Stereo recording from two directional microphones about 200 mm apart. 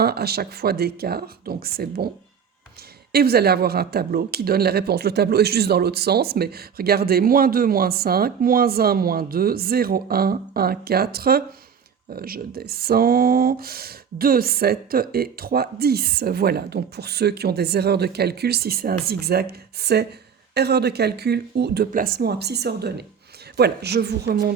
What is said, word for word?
un à chaque fois d'écart, donc c'est bon. Et vous allez avoir un tableau qui donne les réponses. Le tableau est juste dans l'autre sens, mais regardez, moins deux, moins cinq, moins un, moins deux, zéro, un, un, quatre, euh, je descends, deux, sept et trois, dix. Voilà, donc pour ceux qui ont des erreurs de calcul, si c'est un zigzag, c'est erreur de calcul ou de placement abscisse ordonnée. Voilà, je vous remonte.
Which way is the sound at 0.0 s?
50° right (ahead or behind).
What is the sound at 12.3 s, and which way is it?
Speech, 50° right (ahead or behind).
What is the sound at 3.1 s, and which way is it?
Speech, 50° right (ahead or behind).